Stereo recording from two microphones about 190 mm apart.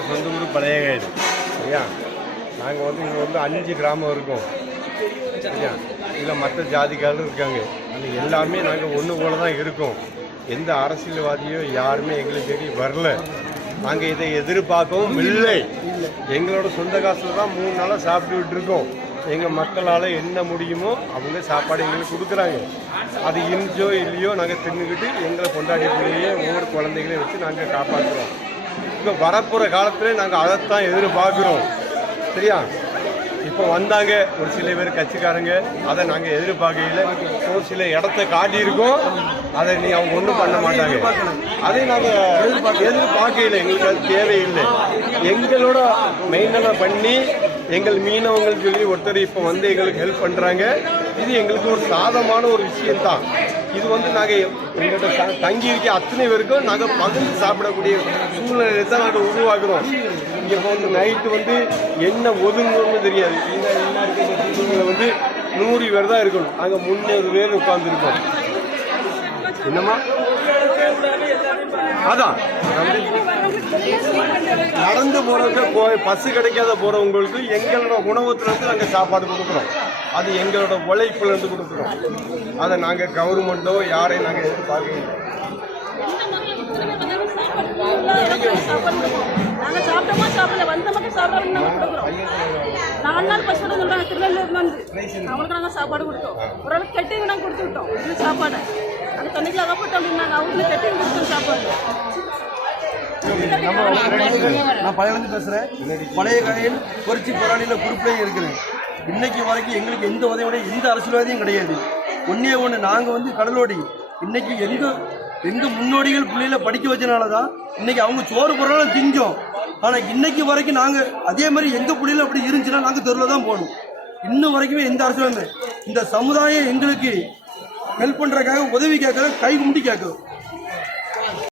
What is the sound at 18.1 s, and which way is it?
A man's voice, centre (ahead or behind).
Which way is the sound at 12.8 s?
5° left (ahead or behind).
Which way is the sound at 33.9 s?
5° right (ahead or behind).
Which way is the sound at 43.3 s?
5° left (ahead or behind).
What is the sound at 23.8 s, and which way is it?
Speech, centre (ahead or behind).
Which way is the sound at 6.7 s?
Centre (ahead or behind).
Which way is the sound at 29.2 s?
Centre (ahead or behind).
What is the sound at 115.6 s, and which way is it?
A man's voice, 5° right (ahead or behind).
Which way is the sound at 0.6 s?
5° right (ahead or behind).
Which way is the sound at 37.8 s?
Centre (ahead or behind).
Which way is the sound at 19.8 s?
5° left (ahead or behind).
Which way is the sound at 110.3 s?
5° right (ahead or behind).